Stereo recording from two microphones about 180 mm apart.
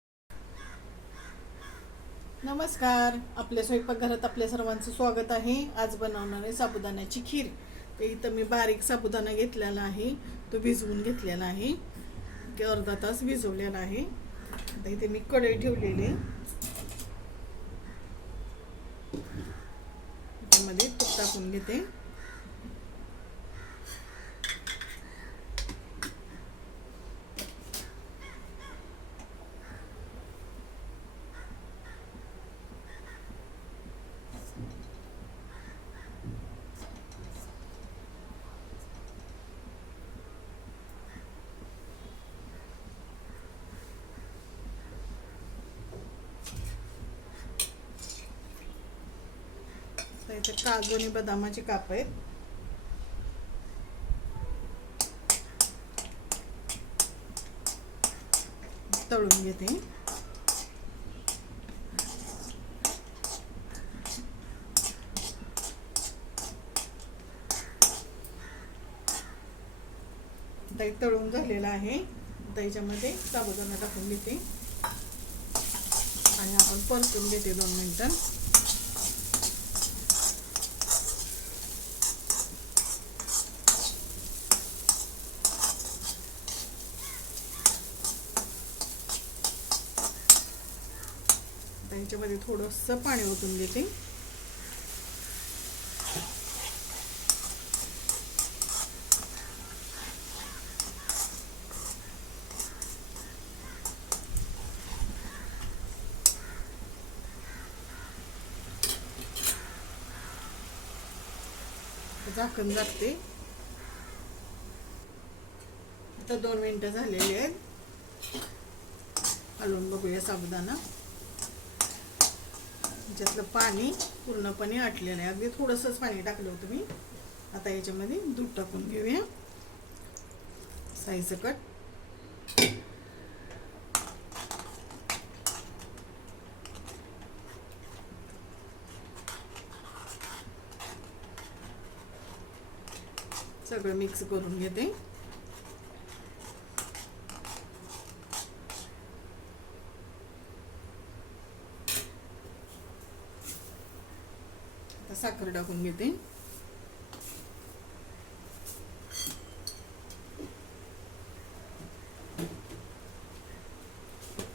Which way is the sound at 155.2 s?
55° left (ahead or behind).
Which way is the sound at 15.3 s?
55° left (ahead or behind).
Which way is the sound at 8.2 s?
60° left (ahead or behind).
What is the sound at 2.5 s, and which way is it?
A woman's voice, 20° left (ahead or behind).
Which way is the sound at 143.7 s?
65° left (ahead or behind).